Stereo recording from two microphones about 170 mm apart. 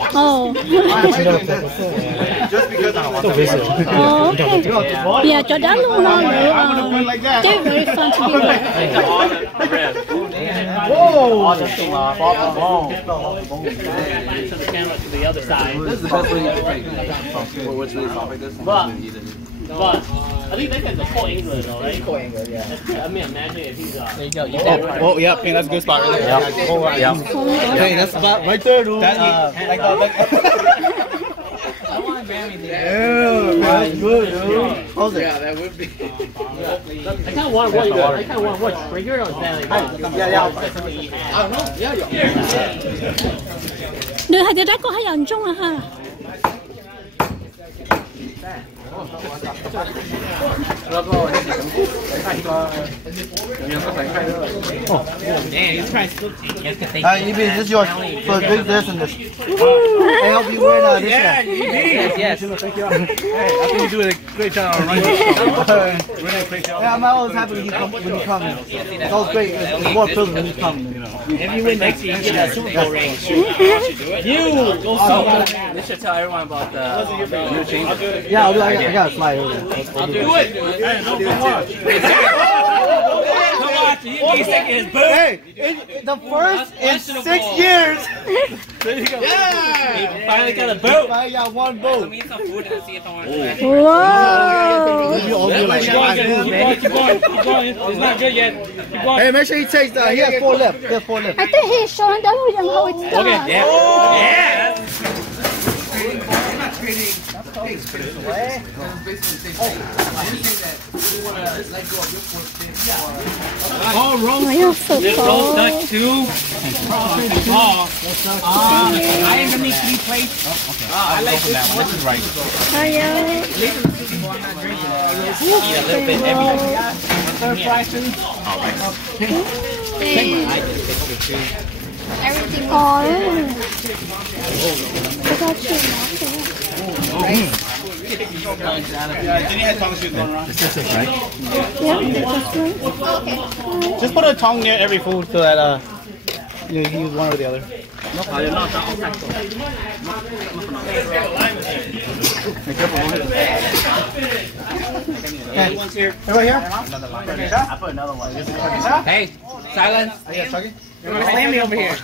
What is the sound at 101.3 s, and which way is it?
Speech, 20° left (ahead or behind).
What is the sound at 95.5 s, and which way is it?
A man's voice, 50° left (ahead or behind).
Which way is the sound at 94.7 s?
15° left (ahead or behind).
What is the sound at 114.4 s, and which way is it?
Speech, 15° right (ahead or behind).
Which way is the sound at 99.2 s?
65° right (ahead or behind).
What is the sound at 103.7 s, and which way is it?
Speech, 60° left (ahead or behind).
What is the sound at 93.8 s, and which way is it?
Speech, 5° left (ahead or behind).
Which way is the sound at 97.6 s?
40° left (ahead or behind).